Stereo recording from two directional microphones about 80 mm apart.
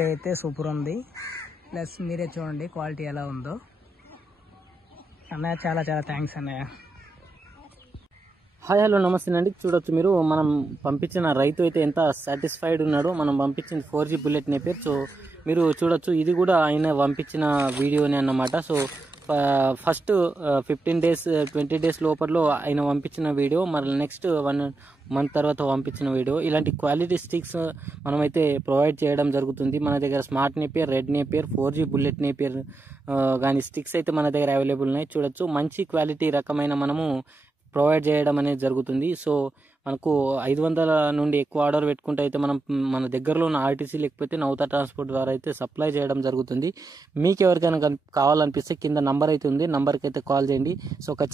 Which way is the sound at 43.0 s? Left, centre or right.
Right.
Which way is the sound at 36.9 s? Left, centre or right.
Centre.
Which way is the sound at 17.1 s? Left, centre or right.
Right.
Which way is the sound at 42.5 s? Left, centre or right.
Centre.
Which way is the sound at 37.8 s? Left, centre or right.
Right.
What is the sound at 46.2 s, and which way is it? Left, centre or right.
Speech, right.